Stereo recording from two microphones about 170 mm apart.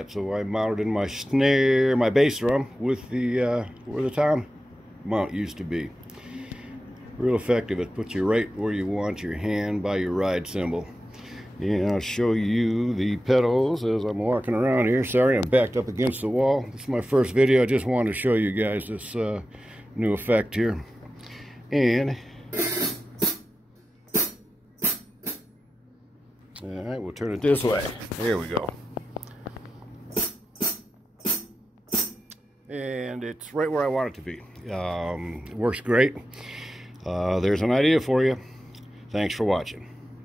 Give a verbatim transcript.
So I mounted in my snare, my bass drum, with the uh, where the tom mount used to be. Real effective. It puts you right where you want your hand by your ride cymbal. And I'll show you the pedals as I'm walking around here. Sorry, I'm backed up against the wall. This is my first video. I just wanted to show you guys this uh, new effect here. And all right, we'll turn it this way. There we go. And it's right where I want it to be. Um, it works great. Uh, there's an idea for you. Thanks for watching.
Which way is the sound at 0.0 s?
Centre (ahead or behind).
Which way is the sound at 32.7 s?
5° right (ahead or behind).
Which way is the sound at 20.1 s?
10° right (ahead or behind).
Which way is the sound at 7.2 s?
5° right (ahead or behind).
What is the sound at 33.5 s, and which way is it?
Speech, 5° left (ahead or behind).